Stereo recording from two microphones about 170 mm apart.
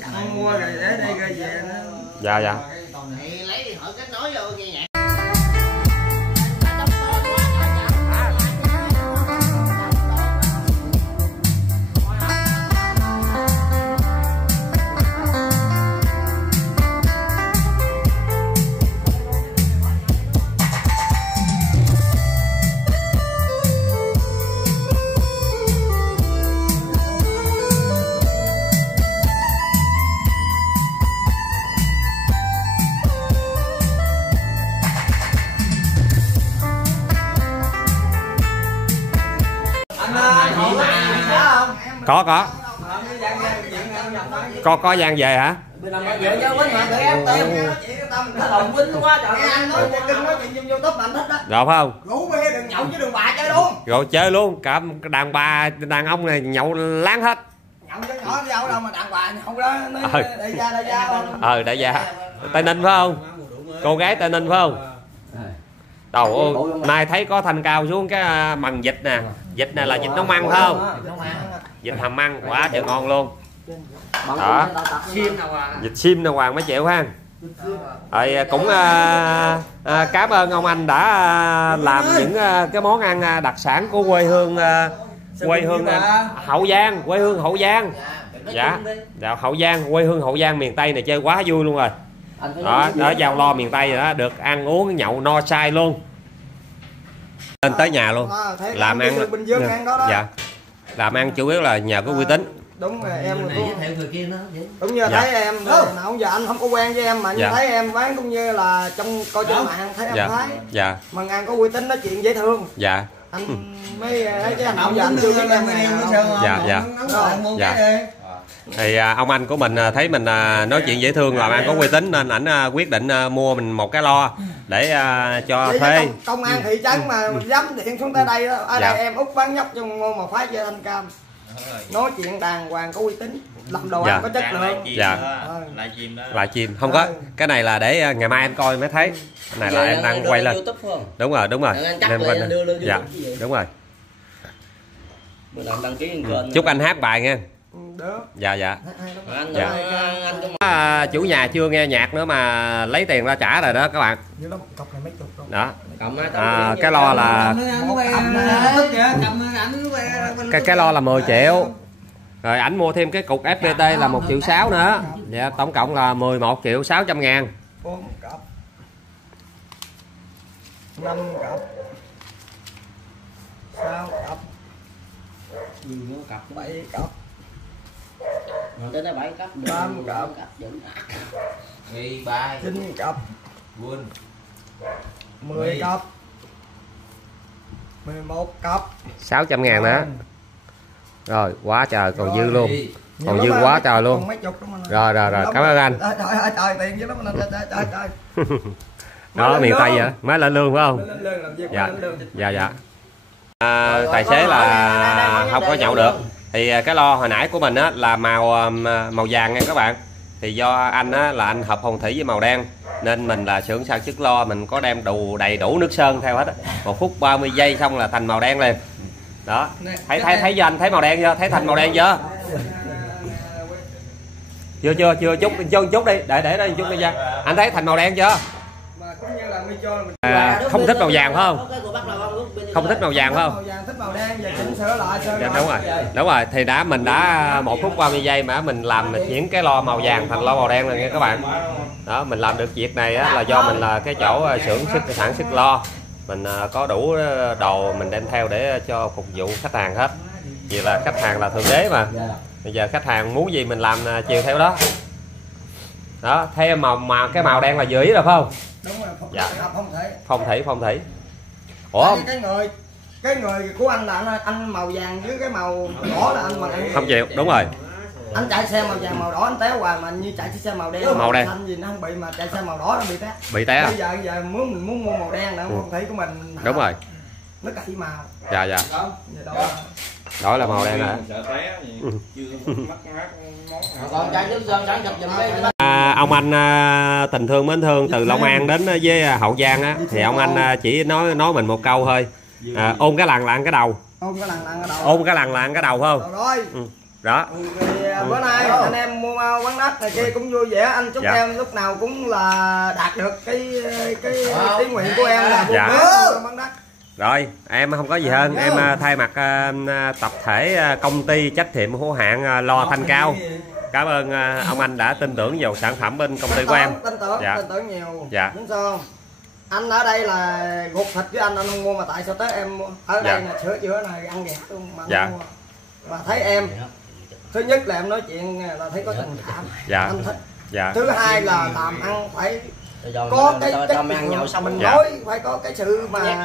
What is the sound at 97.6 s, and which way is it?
Speech, centre (ahead or behind).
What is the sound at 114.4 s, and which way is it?
Speech, 25° right (ahead or behind).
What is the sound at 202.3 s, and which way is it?
A man's voice, 5° right (ahead or behind).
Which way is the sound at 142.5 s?
90° right.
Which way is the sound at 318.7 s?
20° right (ahead or behind).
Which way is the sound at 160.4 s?
15° right (ahead or behind).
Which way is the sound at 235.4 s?
Centre (ahead or behind).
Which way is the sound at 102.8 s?
25° right (ahead or behind).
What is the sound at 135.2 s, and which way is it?
Speech, 90° right.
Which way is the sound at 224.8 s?
10° right (ahead or behind).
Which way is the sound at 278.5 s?
Centre (ahead or behind).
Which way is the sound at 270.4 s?
10° right (ahead or behind).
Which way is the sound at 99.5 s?
25° right (ahead or behind).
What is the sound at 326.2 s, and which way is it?
Speech, 25° right (ahead or behind).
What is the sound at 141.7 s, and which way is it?
Speech, 75° right (ahead or behind).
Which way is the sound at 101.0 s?
Centre (ahead or behind).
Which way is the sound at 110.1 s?
Centre (ahead or behind).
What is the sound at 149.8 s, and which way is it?
Speech, 50° right (ahead or behind).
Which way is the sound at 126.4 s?
20° right (ahead or behind).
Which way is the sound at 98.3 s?
20° right (ahead or behind).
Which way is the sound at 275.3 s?
10° right (ahead or behind).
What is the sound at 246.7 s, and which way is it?
A man's voice, 5° right (ahead or behind).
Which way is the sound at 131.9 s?
30° right (ahead or behind).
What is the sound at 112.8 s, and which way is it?
Speech, centre (ahead or behind).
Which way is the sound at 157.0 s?
10° right (ahead or behind).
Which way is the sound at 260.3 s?
10° right (ahead or behind).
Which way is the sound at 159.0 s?
80° right.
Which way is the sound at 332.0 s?
25° right (ahead or behind).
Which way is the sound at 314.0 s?
5° right (ahead or behind).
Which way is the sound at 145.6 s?
50° right (ahead or behind).